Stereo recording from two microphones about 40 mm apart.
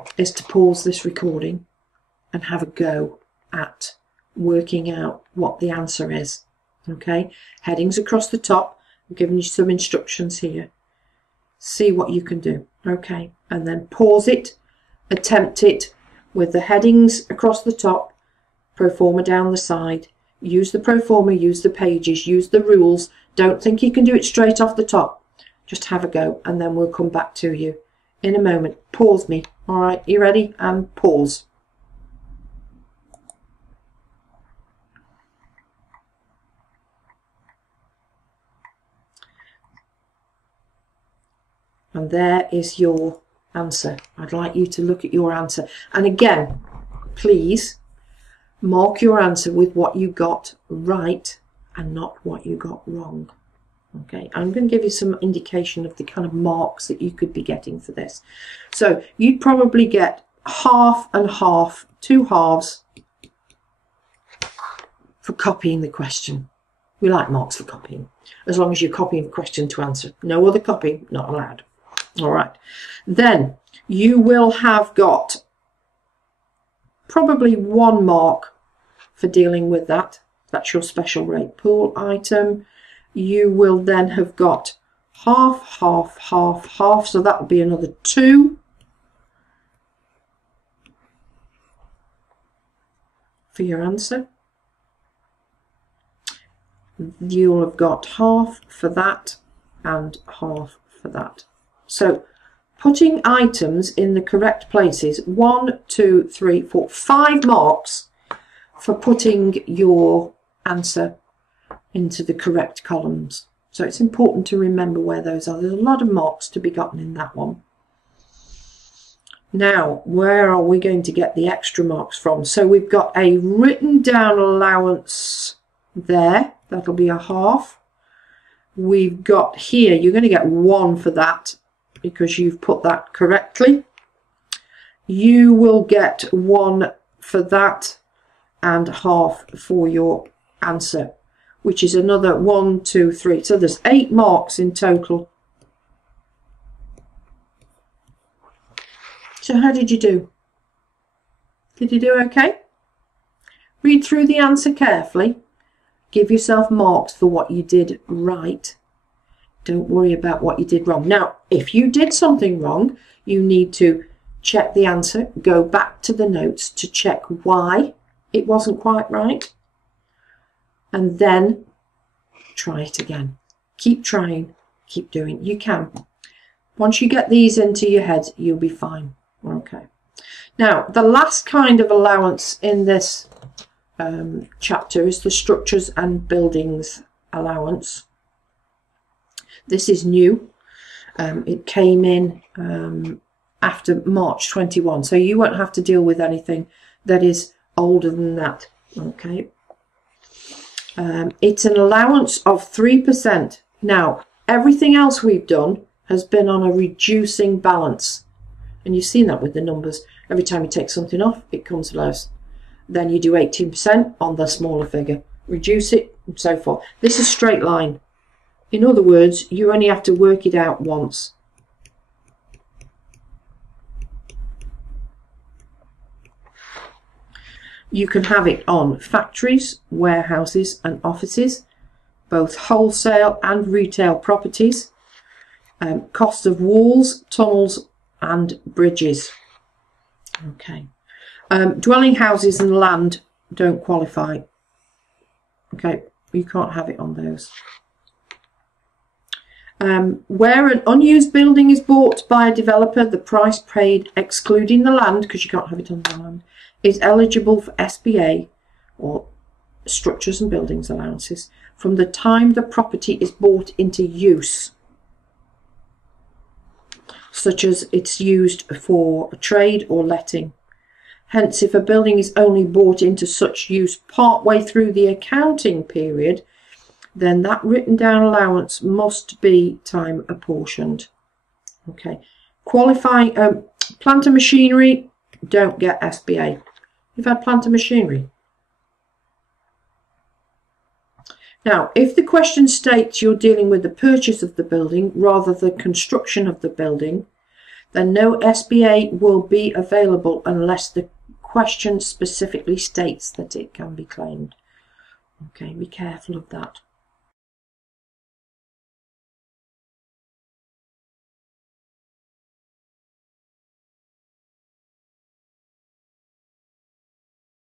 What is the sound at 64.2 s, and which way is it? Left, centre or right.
Whispering, centre.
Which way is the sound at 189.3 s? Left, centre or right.
Centre.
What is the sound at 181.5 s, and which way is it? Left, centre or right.
Speech, centre.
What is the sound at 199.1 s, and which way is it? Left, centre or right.
Speech, left.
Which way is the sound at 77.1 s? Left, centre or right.
Centre.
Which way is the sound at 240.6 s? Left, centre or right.
Centre.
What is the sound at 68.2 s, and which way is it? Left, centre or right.
Speech, centre.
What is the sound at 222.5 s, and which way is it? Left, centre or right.
Tick, centre.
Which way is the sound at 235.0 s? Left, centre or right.
Left.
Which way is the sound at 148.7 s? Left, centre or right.
Left.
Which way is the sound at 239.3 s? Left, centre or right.
Left.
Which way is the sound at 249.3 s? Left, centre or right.
Centre.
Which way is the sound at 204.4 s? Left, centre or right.
Centre.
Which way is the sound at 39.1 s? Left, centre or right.
Centre.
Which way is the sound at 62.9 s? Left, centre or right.
Right.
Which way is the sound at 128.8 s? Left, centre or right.
Centre.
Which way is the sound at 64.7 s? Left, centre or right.
Centre.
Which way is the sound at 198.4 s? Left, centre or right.
Centre.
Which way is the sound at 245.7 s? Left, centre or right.
Centre.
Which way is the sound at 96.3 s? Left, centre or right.
Centre.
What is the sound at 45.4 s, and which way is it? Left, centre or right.
Speech, centre.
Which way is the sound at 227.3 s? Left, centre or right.
Centre.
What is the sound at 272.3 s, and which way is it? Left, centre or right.
Speech, centre.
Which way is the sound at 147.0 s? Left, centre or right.
Centre.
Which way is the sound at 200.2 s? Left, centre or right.
Centre.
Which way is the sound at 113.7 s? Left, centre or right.
Centre.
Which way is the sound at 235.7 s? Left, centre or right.
Centre.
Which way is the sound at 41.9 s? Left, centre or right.
Centre.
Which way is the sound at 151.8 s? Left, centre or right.
Centre.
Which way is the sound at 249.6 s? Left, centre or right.
Centre.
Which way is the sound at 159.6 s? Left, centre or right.
Centre.